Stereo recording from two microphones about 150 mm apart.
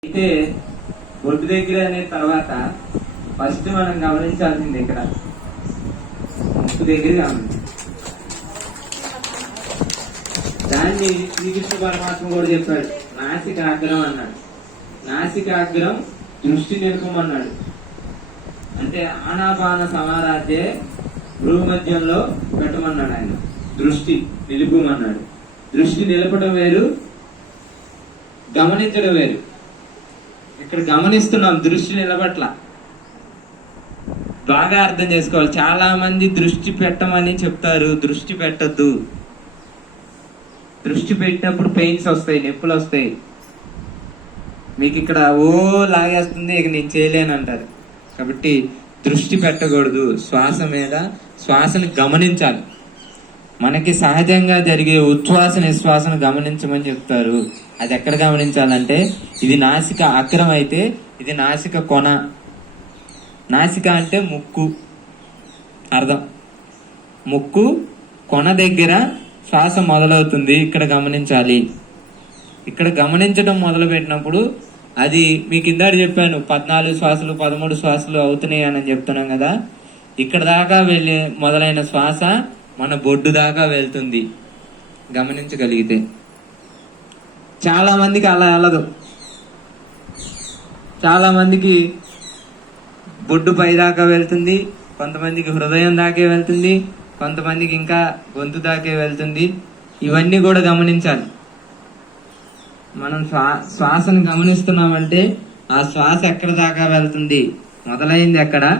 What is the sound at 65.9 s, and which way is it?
Speech, 65° right (ahead or behind).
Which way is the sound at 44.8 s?
35° right (ahead or behind).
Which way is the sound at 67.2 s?
70° right (ahead or behind).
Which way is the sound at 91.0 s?
30° right (ahead or behind).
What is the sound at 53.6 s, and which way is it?
A man's voice, 55° right (ahead or behind).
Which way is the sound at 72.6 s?
75° right (ahead or behind).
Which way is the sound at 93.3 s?
20° right (ahead or behind).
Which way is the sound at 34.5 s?
40° left (ahead or behind).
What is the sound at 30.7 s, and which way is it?
Speech, 45° left (ahead or behind).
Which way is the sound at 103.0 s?
15° left (ahead or behind).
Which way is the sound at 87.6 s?
55° right (ahead or behind).